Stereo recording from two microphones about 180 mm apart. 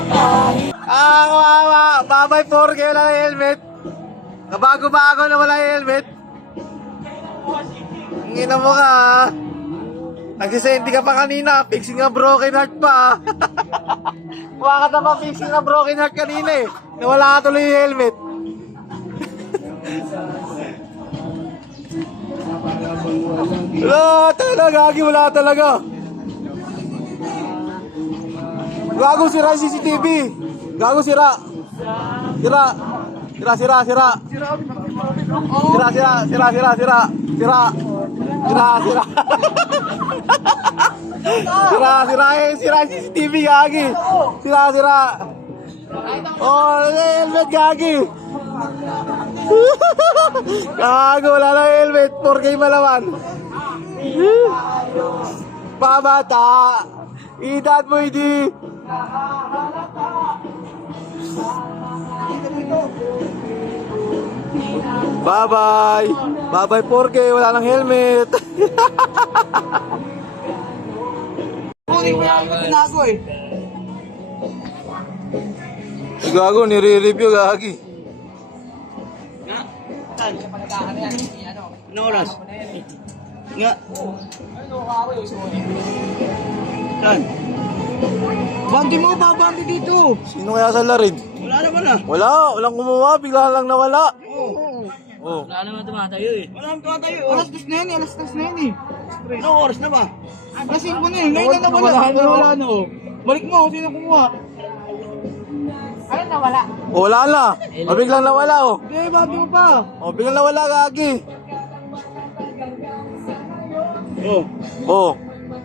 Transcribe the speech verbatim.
Ah, kawawa. Babay four K wala ng helmet. Kabago-bago na wala yung helmet. Ngina mo ka. Nagsisenti ka pa kanina. Fixing a broken heart pa. Kuha ka naman fixing a broken heart kanina eh. Nawala ka tuloy yung helmet. Wala talaga. Gagi wala talaga. Gago sira C C T V. Gago sira. Sira. Sira sira sira. Sira sira sira sira sira. Sira. Sira sira. Sira sira eh sira C C T V gagi. Sira sira. Oh, helmet gagi. Gago wala na helmet. four K malaman. Pabata. Edad mo hindi. Bye bye. Bye bye four K. Wala nang helmet. Kunin mo lang yung tinago eh. Gago, nire-review gagi. Nga? Ano oras? Nga? Ano ako yung sumunod? Saan? Bandi mo ba? Bandi dito. Sino kaya sa larin? Wala naman ah. Wala. Walang kumuha. Bigla lang nawala. Oo. Oh. Wala naman tumatayo eh. Wala naman tumatayo. Alas dos na yun eh. Alas dos na yun eh. Ano oras na ba? Alas cinco na eh. Ngayon na nawala. Wala na wala no. Balik mo. Sino kumuha? Ano nawala? Oh, wala na. O biglang nawala oh. Hindi, bandi mo pa. O biglang nawala gagi. Oh. Oh.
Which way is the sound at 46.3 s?
25° right (ahead or behind).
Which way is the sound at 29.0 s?
25° right (ahead or behind).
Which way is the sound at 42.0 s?
15° right (ahead or behind).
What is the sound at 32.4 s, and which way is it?
A man's voice, 30° right (ahead or behind).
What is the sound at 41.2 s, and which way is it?
Speech, centre (ahead or behind).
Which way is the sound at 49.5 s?
20° right (ahead or behind).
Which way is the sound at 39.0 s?
40° right (ahead or behind).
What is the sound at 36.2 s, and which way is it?
A man's voice, 20° right (ahead or behind).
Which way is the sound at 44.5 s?
35° right (ahead or behind).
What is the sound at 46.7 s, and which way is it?
Speech, 15° right (ahead or behind).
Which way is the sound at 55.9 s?
30° right (ahead or behind).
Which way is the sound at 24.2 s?
10° right (ahead or behind).